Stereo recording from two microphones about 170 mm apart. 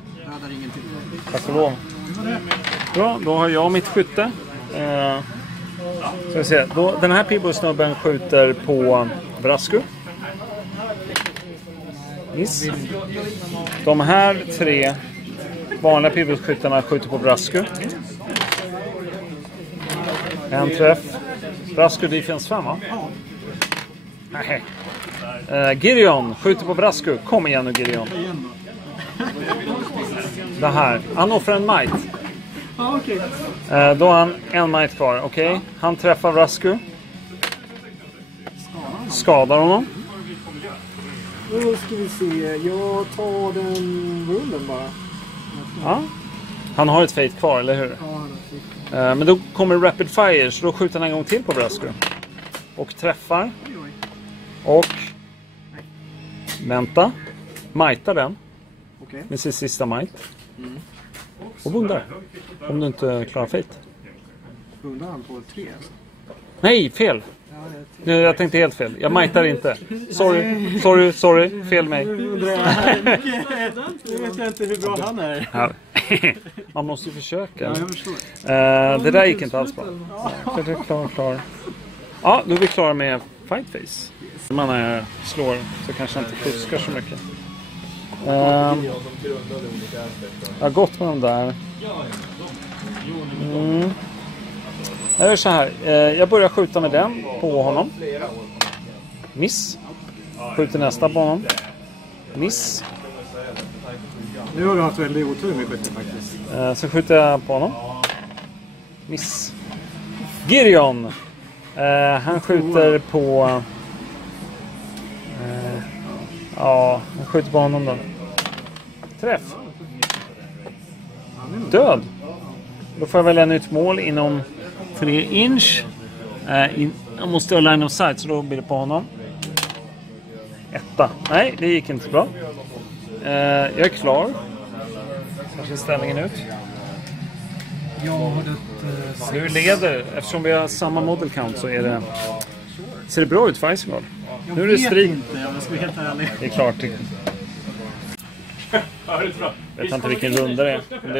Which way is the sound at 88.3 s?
20° left (ahead or behind).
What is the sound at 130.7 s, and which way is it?
Speech, centre (ahead or behind).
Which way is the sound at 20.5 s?
20° left (ahead or behind).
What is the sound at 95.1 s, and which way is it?
Speech, 20° left (ahead or behind).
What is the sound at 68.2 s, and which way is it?
Speech, 5° left (ahead or behind).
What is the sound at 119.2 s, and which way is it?
Speech, 15° left (ahead or behind).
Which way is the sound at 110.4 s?
15° left (ahead or behind).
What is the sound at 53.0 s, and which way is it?
Speech, 15° left (ahead or behind).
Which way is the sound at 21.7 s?
20° left (ahead or behind).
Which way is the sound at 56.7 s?
15° left (ahead or behind).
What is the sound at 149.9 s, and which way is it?
Speech, 5° right (ahead or behind).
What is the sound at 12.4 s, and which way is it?
Speech, 15° left (ahead or behind).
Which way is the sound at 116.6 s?
15° left (ahead or behind).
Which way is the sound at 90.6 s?
20° left (ahead or behind).